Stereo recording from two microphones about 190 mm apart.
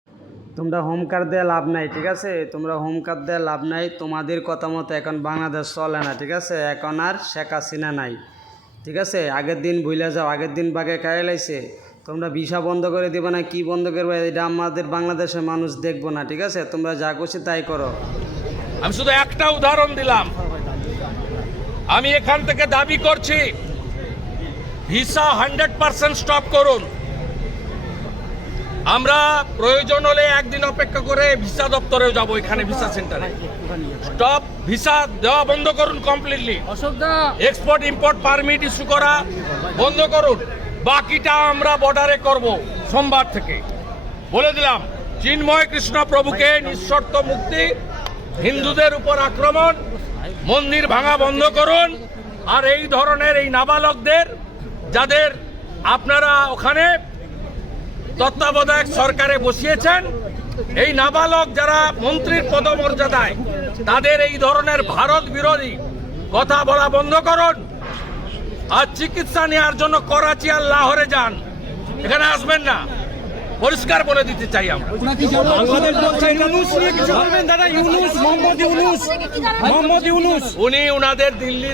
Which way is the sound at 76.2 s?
45° left (ahead or behind).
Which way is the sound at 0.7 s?
5° right (ahead or behind).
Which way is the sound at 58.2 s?
Centre (ahead or behind).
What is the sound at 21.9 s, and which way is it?
A man's voice, centre (ahead or behind).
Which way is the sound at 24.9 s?
Centre (ahead or behind).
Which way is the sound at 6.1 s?
10° right (ahead or behind).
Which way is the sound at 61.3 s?
Centre (ahead or behind).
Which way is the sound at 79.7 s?
50° left (ahead or behind).